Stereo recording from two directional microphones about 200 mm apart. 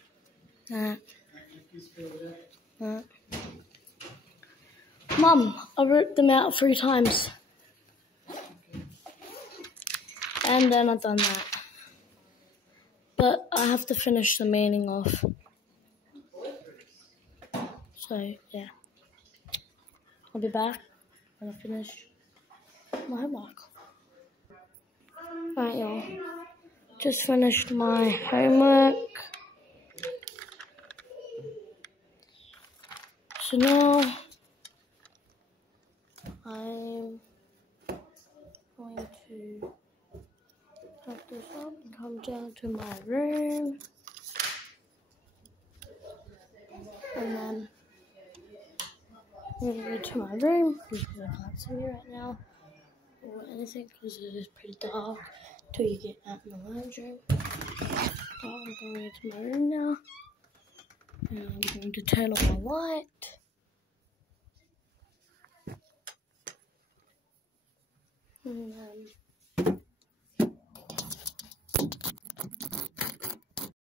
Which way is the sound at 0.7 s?
10° left (ahead or behind).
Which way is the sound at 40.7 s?
55° right (ahead or behind).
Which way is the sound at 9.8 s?
5° left (ahead or behind).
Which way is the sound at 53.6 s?
50° left (ahead or behind).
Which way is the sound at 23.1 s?
20° left (ahead or behind).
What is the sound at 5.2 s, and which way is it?
A woman's voice, 20° left (ahead or behind).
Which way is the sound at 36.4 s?
5° left (ahead or behind).